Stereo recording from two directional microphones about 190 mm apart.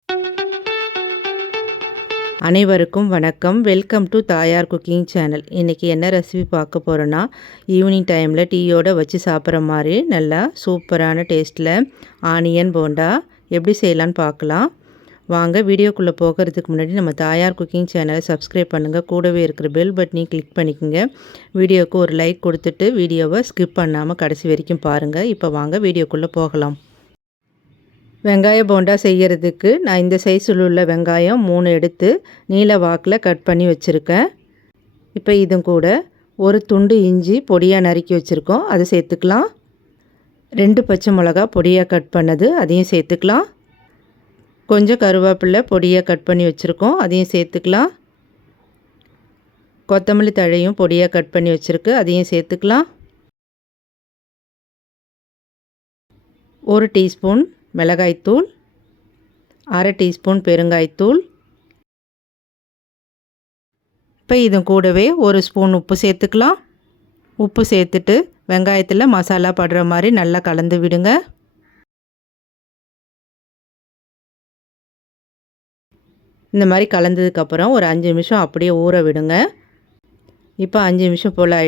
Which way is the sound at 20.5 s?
25° left (ahead or behind).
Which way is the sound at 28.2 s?
25° left (ahead or behind).